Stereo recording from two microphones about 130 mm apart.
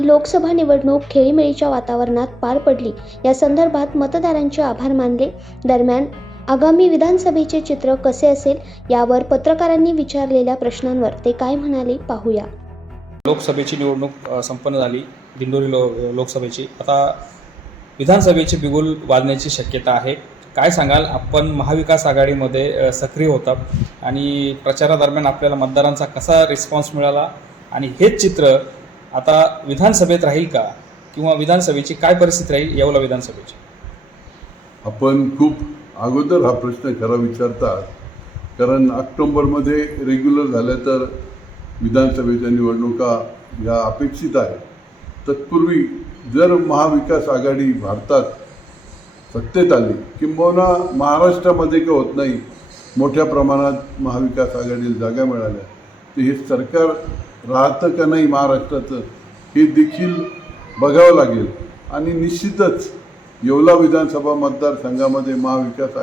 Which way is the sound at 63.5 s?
10° left (ahead or behind).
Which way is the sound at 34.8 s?
10° left (ahead or behind).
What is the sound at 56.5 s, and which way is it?
A man's voice, 10° left (ahead or behind).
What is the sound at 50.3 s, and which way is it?
A man's voice, 10° left (ahead or behind).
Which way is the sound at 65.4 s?
5° right (ahead or behind).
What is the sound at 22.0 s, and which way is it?
Speech, 55° right (ahead or behind).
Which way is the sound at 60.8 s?
5° left (ahead or behind).